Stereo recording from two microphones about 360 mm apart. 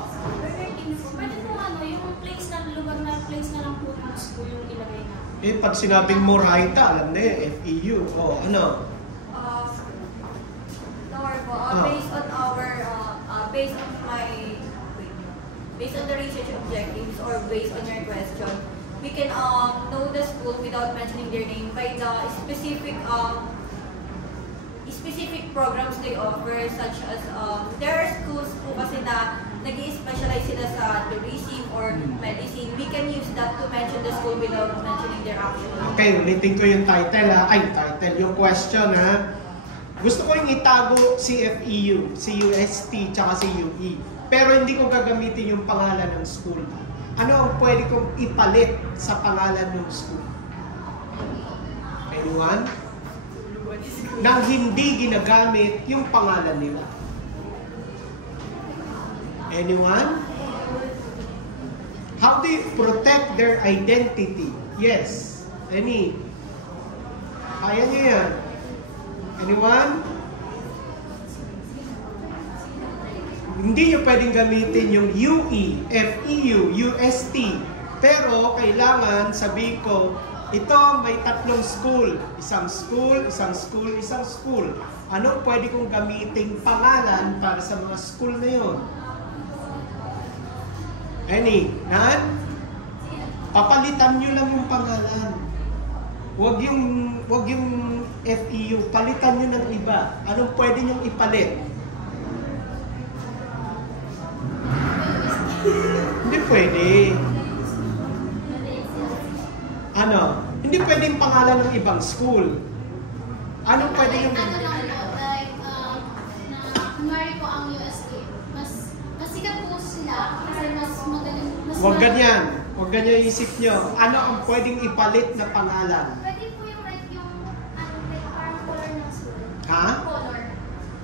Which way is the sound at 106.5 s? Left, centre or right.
Left.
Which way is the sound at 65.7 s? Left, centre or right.
Left.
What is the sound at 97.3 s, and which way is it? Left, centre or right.
A woman's voice, left.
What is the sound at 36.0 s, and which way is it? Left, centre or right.
A man's voice, left.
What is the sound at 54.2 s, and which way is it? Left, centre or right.
A woman's voice, left.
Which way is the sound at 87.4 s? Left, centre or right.
Left.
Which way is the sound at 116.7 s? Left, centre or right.
Left.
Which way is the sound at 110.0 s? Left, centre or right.
Left.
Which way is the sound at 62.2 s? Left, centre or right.
Left.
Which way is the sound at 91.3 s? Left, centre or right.
Left.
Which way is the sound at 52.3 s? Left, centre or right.
Left.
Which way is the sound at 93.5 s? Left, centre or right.
Left.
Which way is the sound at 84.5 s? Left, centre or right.
Left.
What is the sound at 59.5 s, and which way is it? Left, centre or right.
A woman's voice, left.